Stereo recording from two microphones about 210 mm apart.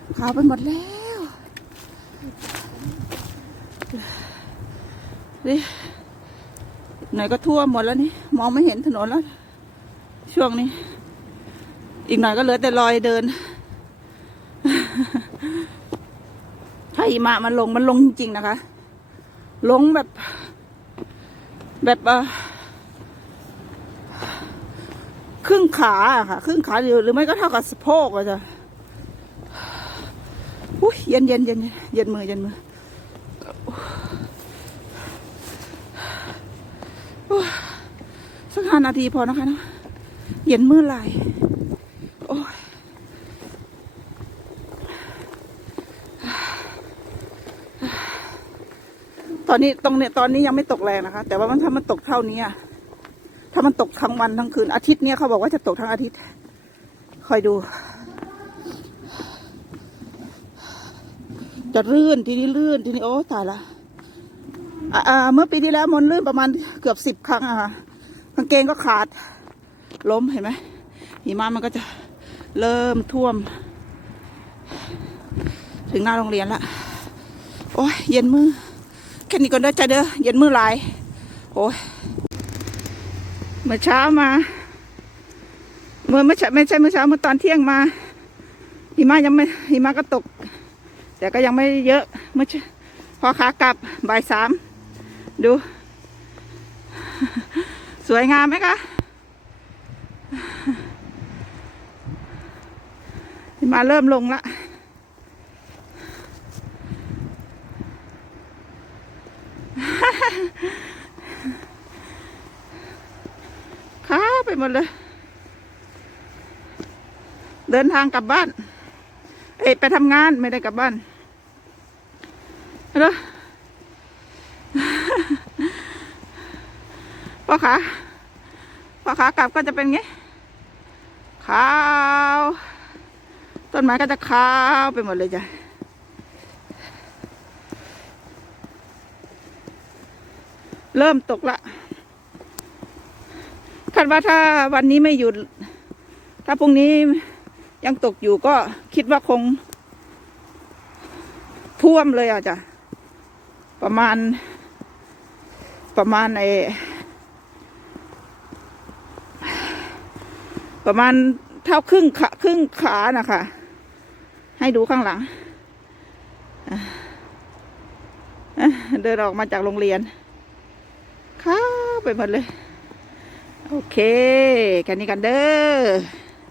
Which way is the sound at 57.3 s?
15° right (ahead or behind).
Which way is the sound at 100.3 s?
Centre (ahead or behind).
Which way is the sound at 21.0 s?
5° right (ahead or behind).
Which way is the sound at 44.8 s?
10° right (ahead or behind).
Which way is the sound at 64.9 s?
15° right (ahead or behind).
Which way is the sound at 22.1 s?
5° right (ahead or behind).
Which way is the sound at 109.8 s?
Centre (ahead or behind).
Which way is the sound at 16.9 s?
10° right (ahead or behind).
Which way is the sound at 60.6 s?
20° right (ahead or behind).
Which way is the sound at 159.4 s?
15° right (ahead or behind).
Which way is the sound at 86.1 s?
10° right (ahead or behind).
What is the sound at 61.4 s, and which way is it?
Speech, 20° right (ahead or behind).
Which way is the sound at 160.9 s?
10° right (ahead or behind).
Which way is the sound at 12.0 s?
5° right (ahead or behind).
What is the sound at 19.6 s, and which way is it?
Speech, 10° right (ahead or behind).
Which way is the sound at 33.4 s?
5° right (ahead or behind).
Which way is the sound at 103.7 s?
10° right (ahead or behind).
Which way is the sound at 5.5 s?
5° right (ahead or behind).